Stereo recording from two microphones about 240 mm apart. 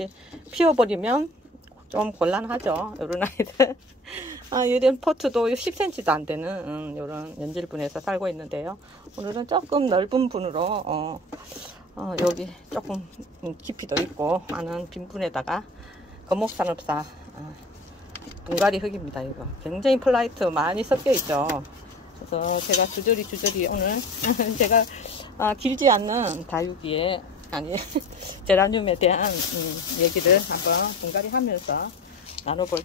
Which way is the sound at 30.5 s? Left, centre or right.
Left.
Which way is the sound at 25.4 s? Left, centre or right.
Centre.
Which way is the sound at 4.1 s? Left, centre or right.
Centre.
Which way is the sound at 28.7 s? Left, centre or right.
Left.